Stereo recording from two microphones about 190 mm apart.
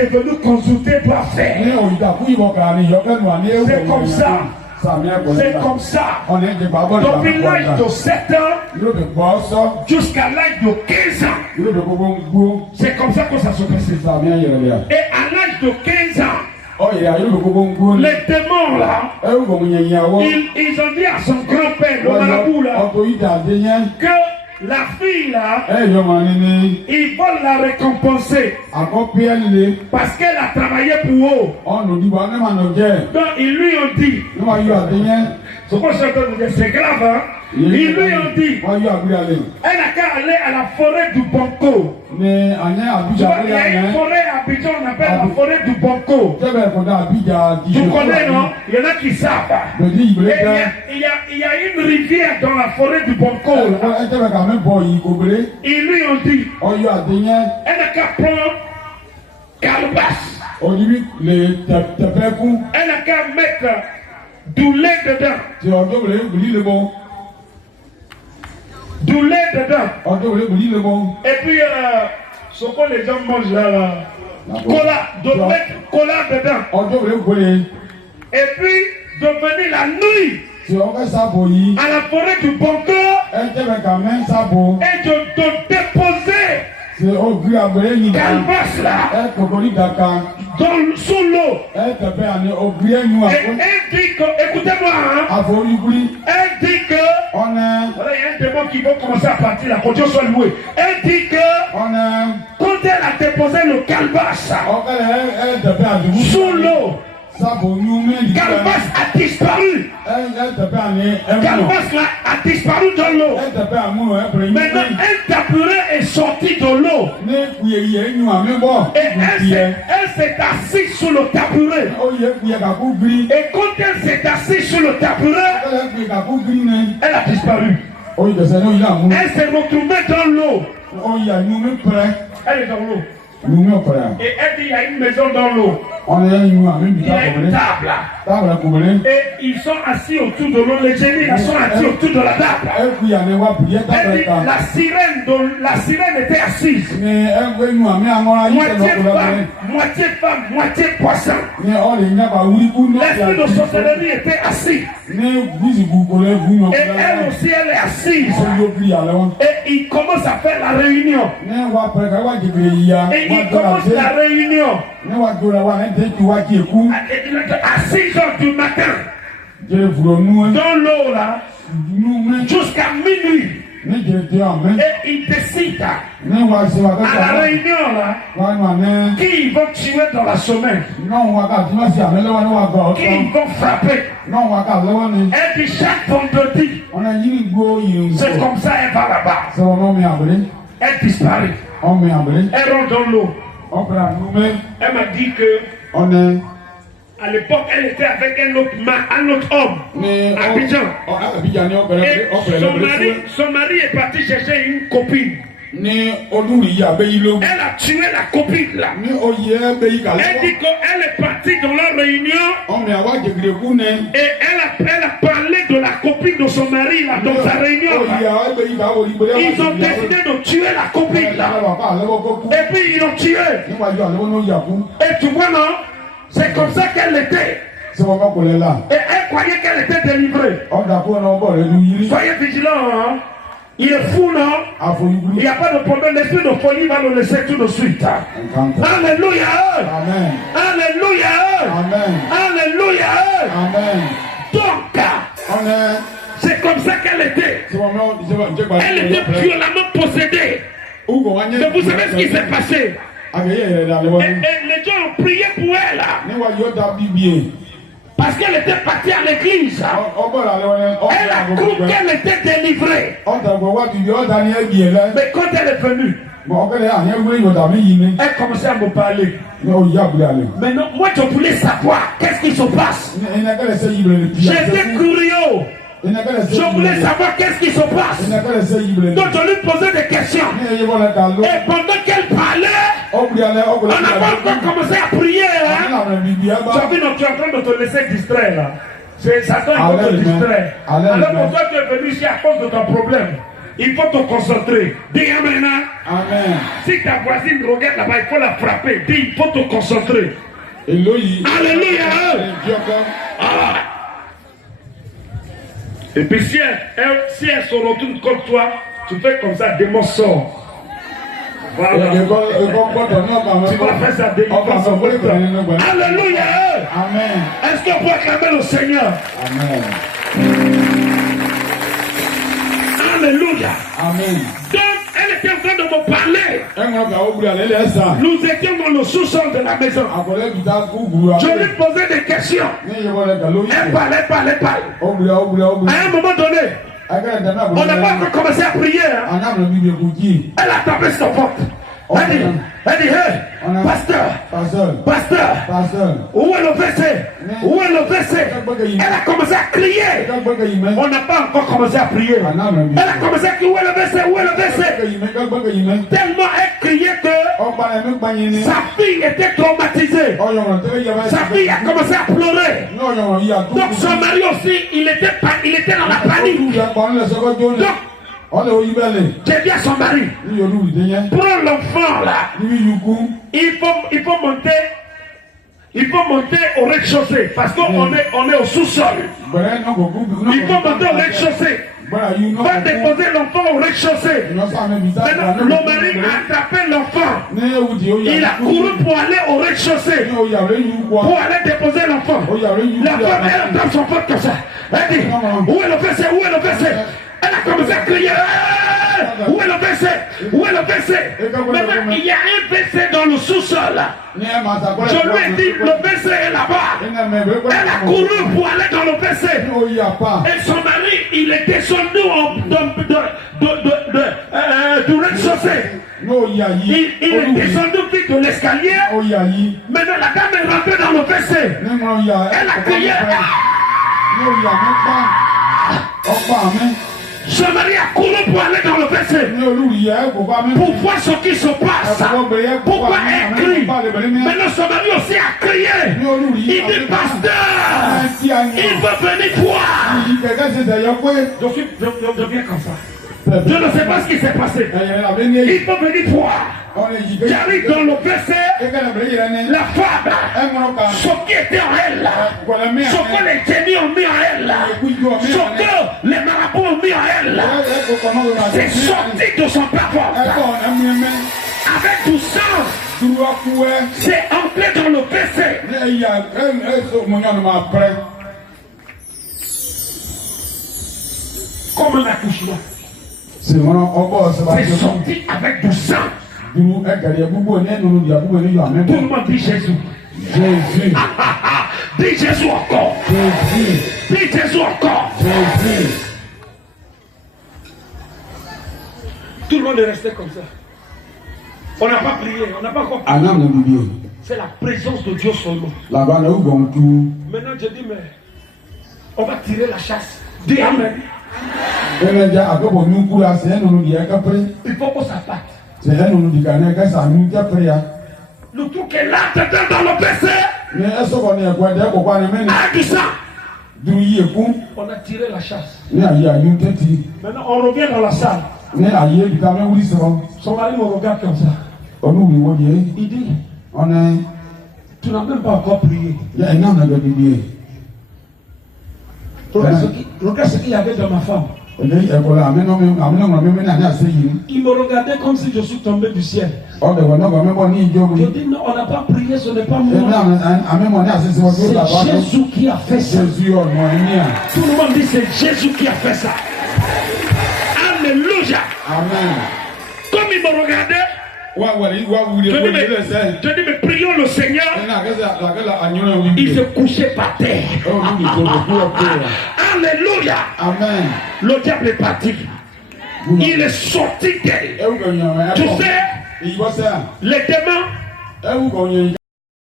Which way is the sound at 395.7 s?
20° left (ahead or behind).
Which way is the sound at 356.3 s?
20° left (ahead or behind).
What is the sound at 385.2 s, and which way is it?
A man's voice, 20° left (ahead or behind).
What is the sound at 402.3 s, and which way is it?
A man's voice, 20° left (ahead or behind).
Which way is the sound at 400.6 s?
Centre (ahead or behind).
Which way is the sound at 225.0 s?
20° left (ahead or behind).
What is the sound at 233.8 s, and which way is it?
Music, 15° left (ahead or behind).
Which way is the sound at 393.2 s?
20° left (ahead or behind).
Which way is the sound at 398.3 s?
Centre (ahead or behind).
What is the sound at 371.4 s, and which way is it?
Speech, 25° left (ahead or behind).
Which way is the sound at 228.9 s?
15° left (ahead or behind).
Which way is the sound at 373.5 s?
25° left (ahead or behind).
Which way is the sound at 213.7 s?
Centre (ahead or behind).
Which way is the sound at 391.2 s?
20° left (ahead or behind).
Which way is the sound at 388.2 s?
20° left (ahead or behind).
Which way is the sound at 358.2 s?
20° left (ahead or behind).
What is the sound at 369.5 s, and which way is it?
Speech, 25° left (ahead or behind).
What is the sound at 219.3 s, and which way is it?
Music, 15° left (ahead or behind).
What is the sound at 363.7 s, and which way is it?
Speech, 20° left (ahead or behind).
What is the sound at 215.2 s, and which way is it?
Music, 10° left (ahead or behind).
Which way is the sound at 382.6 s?
15° left (ahead or behind).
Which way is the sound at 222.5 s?
15° left (ahead or behind).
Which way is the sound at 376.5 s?
25° left (ahead or behind).